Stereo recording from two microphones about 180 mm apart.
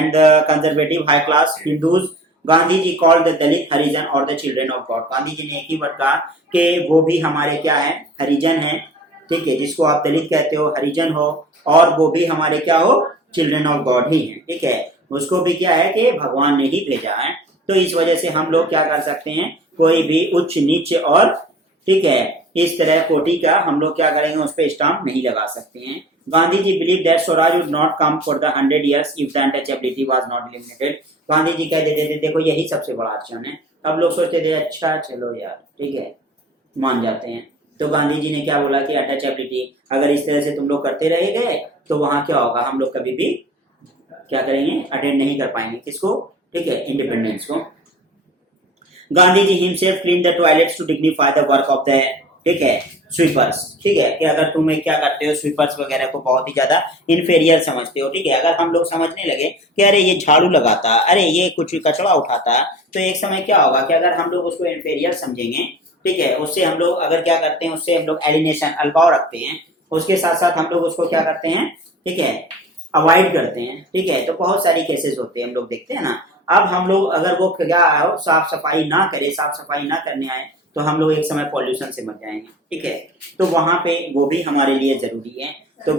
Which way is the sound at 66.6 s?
50° left (ahead or behind).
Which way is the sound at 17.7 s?
30° right (ahead or behind).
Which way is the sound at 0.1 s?
35° right (ahead or behind).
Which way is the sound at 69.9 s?
15° right (ahead or behind).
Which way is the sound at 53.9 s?
10° right (ahead or behind).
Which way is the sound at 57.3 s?
35° left (ahead or behind).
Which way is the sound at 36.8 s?
25° right (ahead or behind).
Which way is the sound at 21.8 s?
30° right (ahead or behind).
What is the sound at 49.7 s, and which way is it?
Speech, 30° right (ahead or behind).